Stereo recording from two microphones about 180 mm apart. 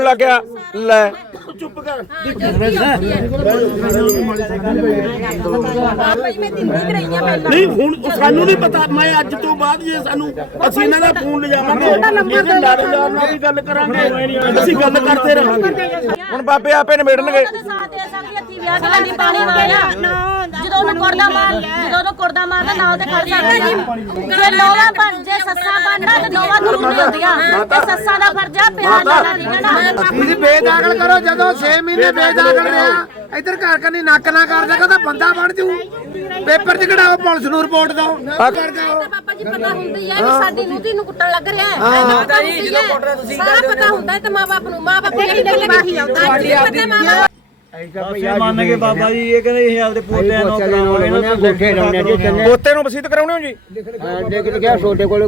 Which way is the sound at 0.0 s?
5° right (ahead or behind).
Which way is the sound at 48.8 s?
55° right (ahead or behind).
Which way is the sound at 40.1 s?
25° right (ahead or behind).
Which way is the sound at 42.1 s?
90° right.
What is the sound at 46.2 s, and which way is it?
Speech, 60° right (ahead or behind).